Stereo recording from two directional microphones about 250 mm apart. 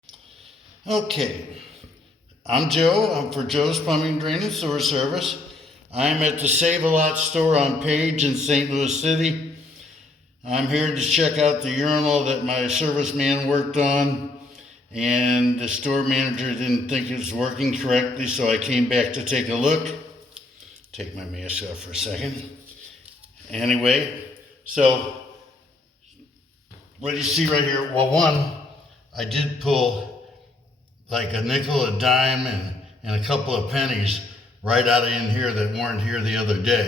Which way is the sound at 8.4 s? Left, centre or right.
Right.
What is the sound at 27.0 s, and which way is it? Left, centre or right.
A man's voice, centre.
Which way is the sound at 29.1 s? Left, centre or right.
Centre.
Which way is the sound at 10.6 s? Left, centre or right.
Centre.